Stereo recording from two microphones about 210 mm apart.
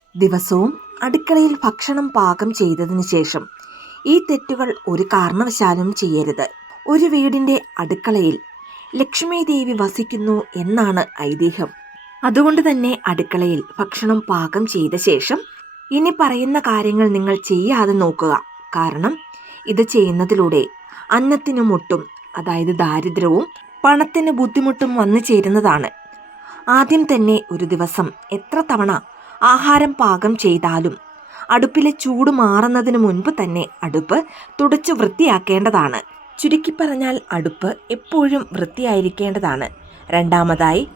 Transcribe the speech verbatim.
ദിവസവും അടുക്കളയിൽ ഭക്ഷണം പാകം ചെയ്തതിനു ശേഷം ഈ തെറ്റുകൾ ഒരു കാരണവശാലും ചെയ്യരുത്. ഒരു വീടിൻ്റെ അടുക്കളയിൽ ലക്ഷ്മി ദേവി വസിക്കുന്നു എന്നാണ് ഐതിഹ്യം. അതുകൊണ്ട് തന്നെ അടുക്കളയിൽ ഭക്ഷണം പാകം ചെയ്ത ശേഷം ഇനി പറയുന്ന കാര്യങ്ങൾ നിങ്ങൾ ചെയ്യാതെ നോക്കുക. കാരണം ഇത് ചെയ്യുന്നതിലൂടെ അന്നത്തിന് മുട്ടും, അതായത് ദാരിദ്ര്യവും പണത്തിന് ബുദ്ധിമുട്ടും വന്നു ചേരുന്നതാണ്. ആദ്യം തന്നെ ഒരു ദിവസം എത്ര തവണ ആഹാരം പാകം ചെയ്താലും അടുപ്പിലെ ചൂട് മാറുന്നതിന് മുൻപ് തന്നെ അടുപ്പ് തുടച്ച് വൃത്തിയാക്കേണ്ടതാണ്. ചുരുക്കി പറഞ്ഞാൽ അടുപ്പ് എപ്പോഴും വൃത്തിയായിരിക്കേണ്ടതാണ്. രണ്ടാമതായി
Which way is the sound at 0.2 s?
15° right (ahead or behind).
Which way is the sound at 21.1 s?
10° right (ahead or behind).